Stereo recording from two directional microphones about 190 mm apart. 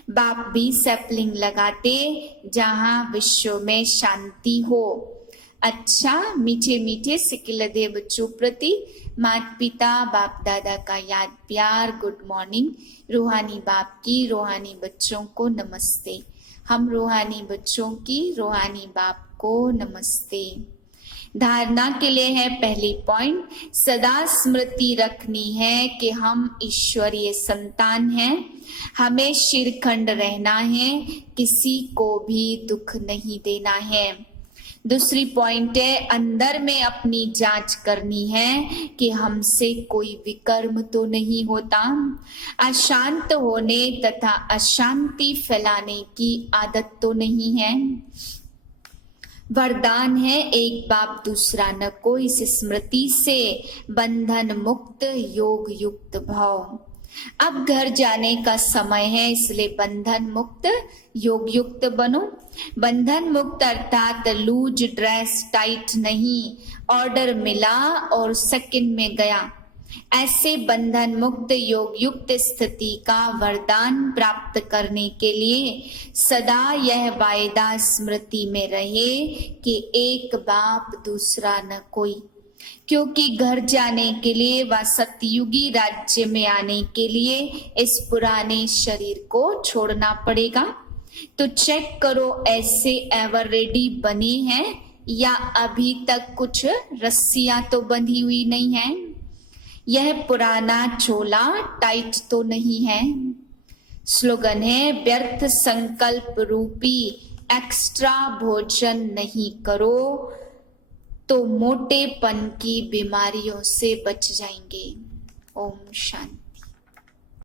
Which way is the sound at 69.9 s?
50° right (ahead or behind).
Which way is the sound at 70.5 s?
50° right (ahead or behind).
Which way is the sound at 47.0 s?
50° right (ahead or behind).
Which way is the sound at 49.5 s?
50° right (ahead or behind).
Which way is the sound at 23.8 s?
50° right (ahead or behind).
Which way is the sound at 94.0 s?
50° right (ahead or behind).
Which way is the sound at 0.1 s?
50° right (ahead or behind).